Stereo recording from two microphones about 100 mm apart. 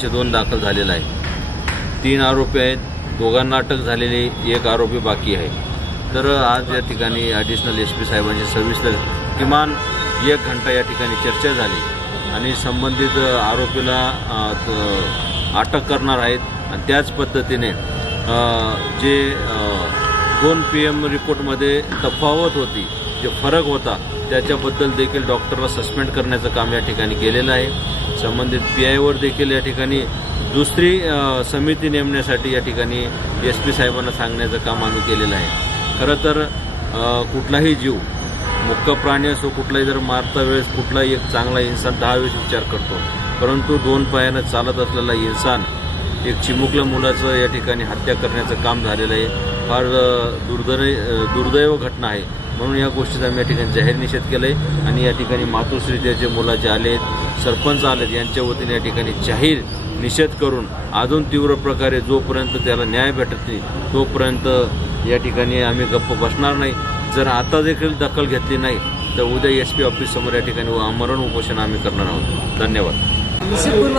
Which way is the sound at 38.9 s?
10° left (ahead or behind).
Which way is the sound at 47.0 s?
15° left (ahead or behind).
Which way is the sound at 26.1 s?
10° left (ahead or behind).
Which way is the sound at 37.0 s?
15° left (ahead or behind).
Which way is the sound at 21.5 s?
10° left (ahead or behind).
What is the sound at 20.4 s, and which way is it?
Speech, 55° right (ahead or behind).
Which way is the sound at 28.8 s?
10° left (ahead or behind).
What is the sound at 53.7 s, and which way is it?
Speech, 15° left (ahead or behind).